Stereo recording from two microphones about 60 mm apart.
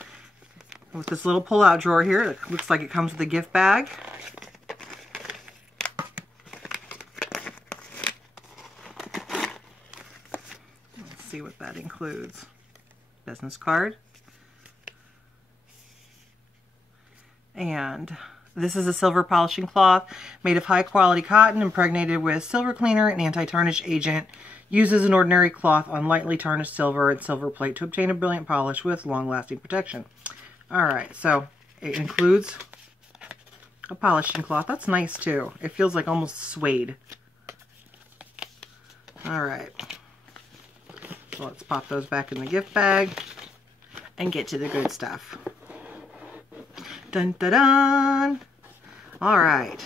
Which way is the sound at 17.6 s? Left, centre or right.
Centre.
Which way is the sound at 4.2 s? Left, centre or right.
Centre.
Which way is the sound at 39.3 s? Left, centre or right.
Centre.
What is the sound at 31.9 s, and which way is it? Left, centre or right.
Speech, centre.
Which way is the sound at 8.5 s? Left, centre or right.
Centre.